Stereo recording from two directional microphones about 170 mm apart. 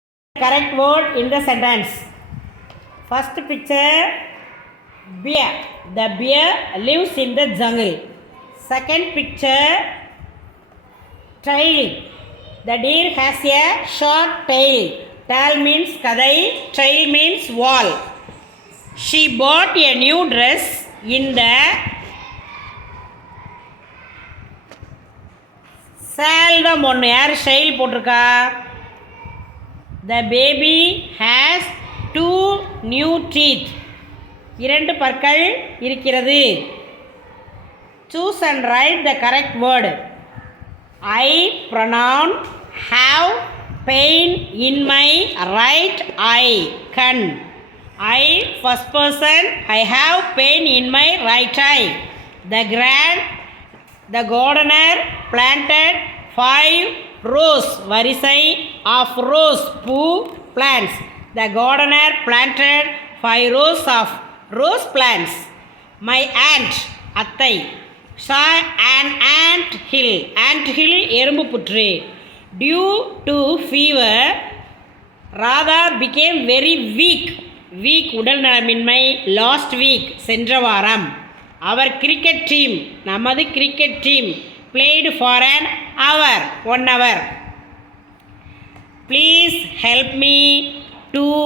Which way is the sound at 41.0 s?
10° right (ahead or behind).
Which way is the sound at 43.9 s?
5° right (ahead or behind).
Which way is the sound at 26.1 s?
Centre (ahead or behind).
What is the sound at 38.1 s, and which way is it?
A woman's voice, centre (ahead or behind).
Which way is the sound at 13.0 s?
30° left (ahead or behind).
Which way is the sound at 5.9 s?
35° left (ahead or behind).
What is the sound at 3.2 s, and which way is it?
A woman's voice, 25° left (ahead or behind).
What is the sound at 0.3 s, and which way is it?
A woman's voice, 20° left (ahead or behind).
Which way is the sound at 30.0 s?
Centre (ahead or behind).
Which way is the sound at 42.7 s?
5° right (ahead or behind).